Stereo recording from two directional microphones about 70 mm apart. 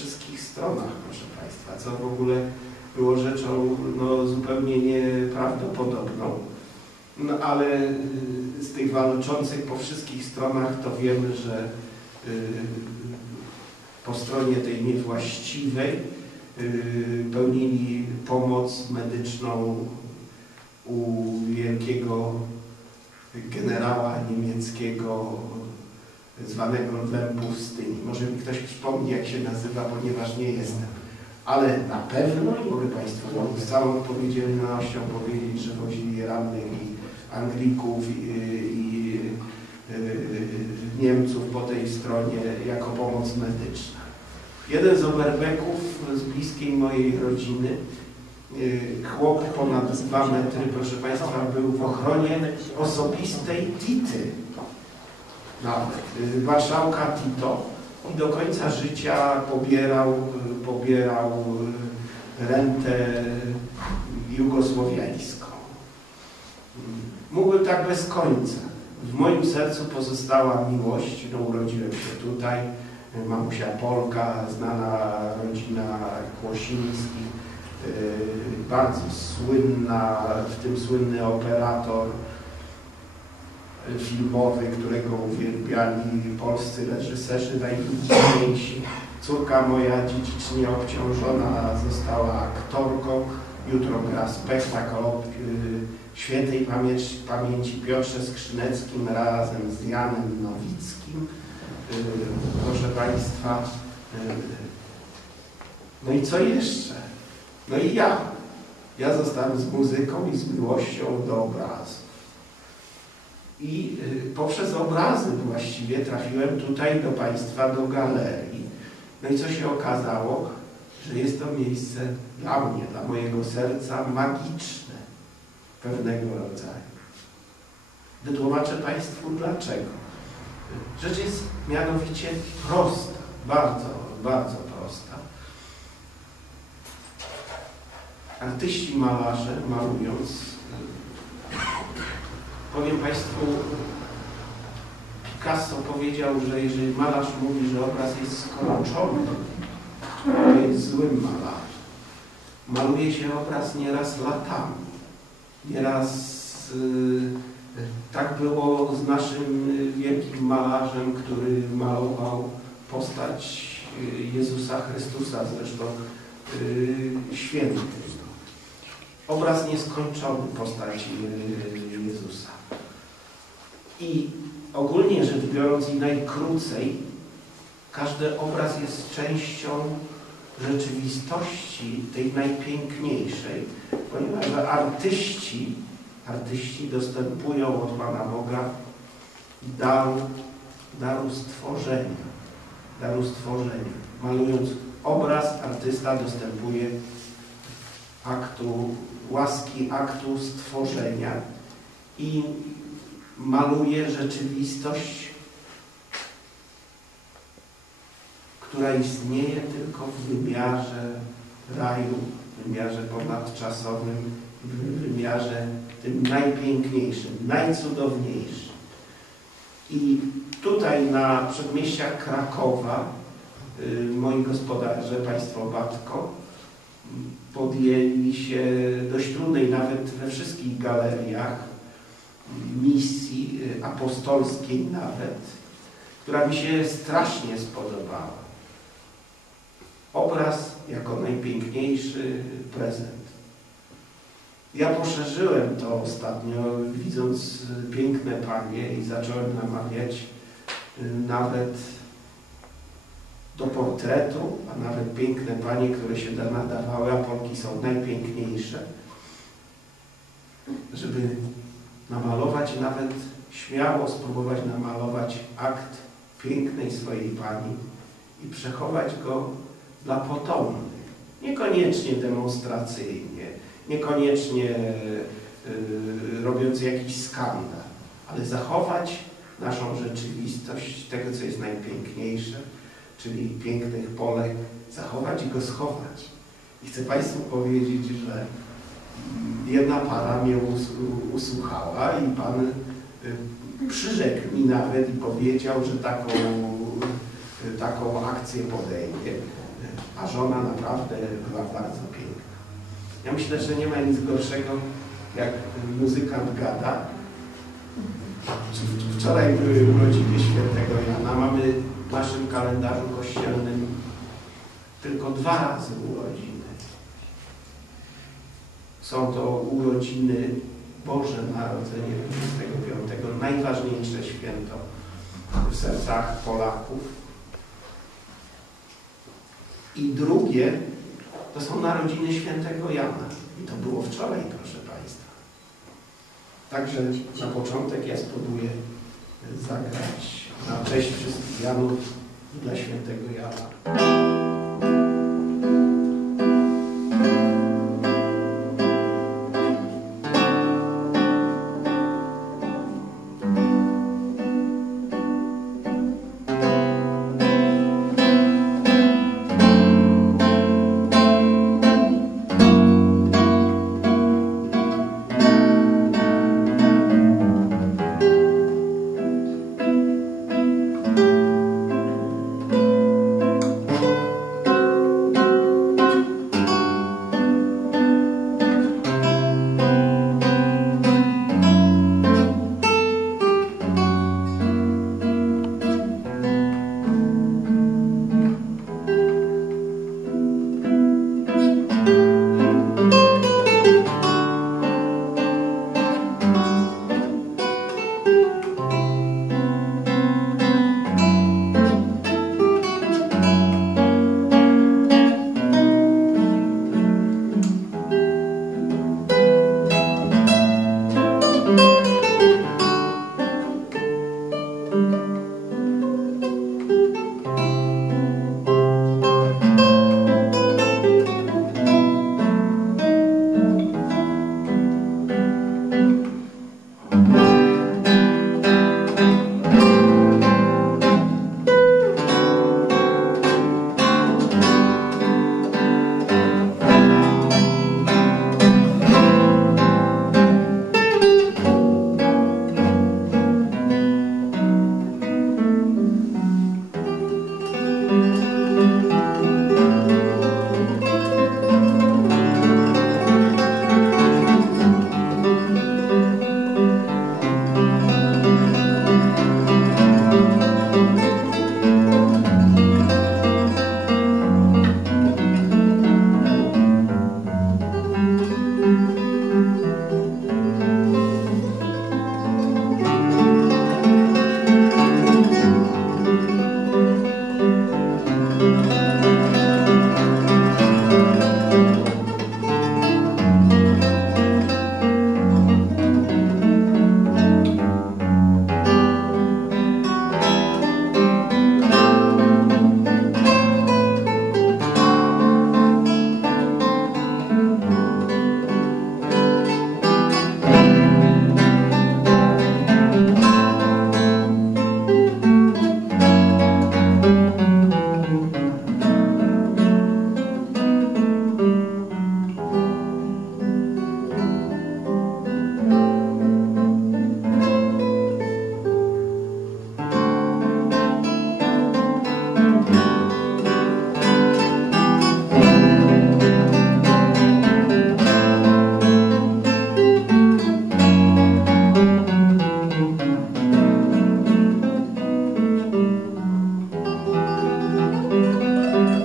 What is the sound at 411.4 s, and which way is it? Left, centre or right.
Music, right.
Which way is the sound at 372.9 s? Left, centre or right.
Centre.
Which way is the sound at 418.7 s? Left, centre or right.
Centre.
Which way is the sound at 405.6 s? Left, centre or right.
Right.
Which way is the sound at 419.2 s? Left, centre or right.
Right.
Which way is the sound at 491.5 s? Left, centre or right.
Right.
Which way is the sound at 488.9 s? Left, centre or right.
Centre.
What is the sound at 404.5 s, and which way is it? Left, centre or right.
Music, centre.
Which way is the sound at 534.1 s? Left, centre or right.
Centre.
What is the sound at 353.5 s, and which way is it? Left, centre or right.
Music, right.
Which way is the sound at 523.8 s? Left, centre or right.
Right.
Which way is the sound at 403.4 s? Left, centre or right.
Right.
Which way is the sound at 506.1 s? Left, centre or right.
Right.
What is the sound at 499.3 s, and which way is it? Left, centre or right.
Music, right.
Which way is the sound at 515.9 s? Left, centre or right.
Right.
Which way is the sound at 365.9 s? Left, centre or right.
Right.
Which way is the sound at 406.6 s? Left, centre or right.
Centre.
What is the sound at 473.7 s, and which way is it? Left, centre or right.
Music, right.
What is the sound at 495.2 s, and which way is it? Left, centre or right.
Music, right.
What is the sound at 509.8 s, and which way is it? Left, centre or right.
Music, right.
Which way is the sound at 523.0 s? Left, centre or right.
Centre.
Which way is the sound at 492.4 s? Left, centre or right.
Right.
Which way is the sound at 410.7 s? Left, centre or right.
Centre.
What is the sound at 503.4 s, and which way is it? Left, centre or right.
Music, right.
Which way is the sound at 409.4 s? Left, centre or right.
Right.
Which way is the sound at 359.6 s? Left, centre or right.
Right.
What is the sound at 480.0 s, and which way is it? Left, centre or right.
Music, right.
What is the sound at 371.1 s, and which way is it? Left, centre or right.
Music, right.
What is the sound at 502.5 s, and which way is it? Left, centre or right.
Music, right.